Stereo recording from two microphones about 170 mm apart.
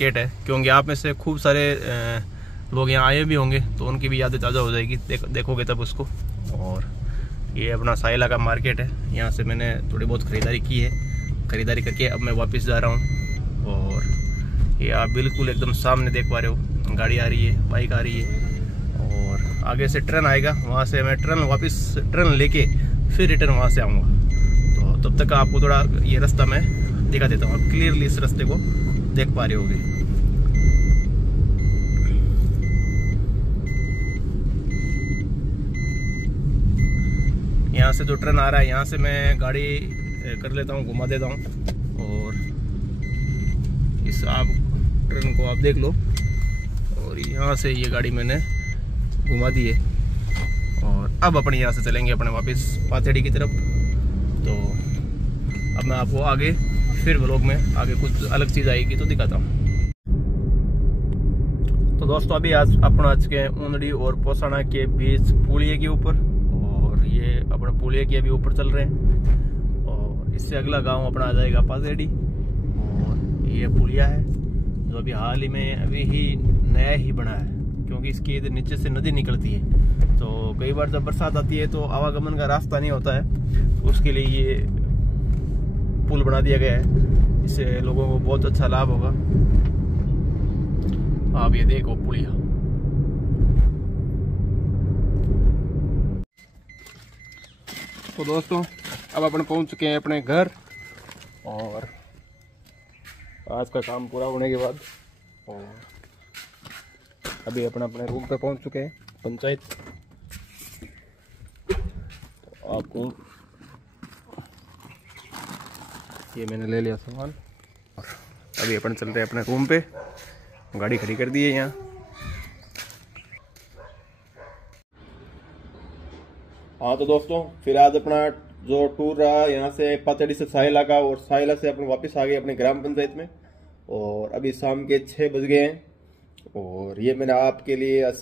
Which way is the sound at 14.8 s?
10° left (ahead or behind).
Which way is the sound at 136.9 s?
10° left (ahead or behind).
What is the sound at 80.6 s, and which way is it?
Speech, 15° left (ahead or behind).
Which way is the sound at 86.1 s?
15° left (ahead or behind).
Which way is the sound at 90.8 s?
Centre (ahead or behind).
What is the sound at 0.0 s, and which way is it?
Speech, centre (ahead or behind).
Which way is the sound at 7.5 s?
10° left (ahead or behind).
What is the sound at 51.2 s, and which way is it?
Speech, centre (ahead or behind).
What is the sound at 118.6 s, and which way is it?
Speech, 15° left (ahead or behind).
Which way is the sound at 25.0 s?
5° left (ahead or behind).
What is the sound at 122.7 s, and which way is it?
Bird, 70° right (ahead or behind).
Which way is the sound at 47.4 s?
5° right (ahead or behind).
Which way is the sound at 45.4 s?
15° right (ahead or behind).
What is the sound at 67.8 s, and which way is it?
Speech, 5° left (ahead or behind).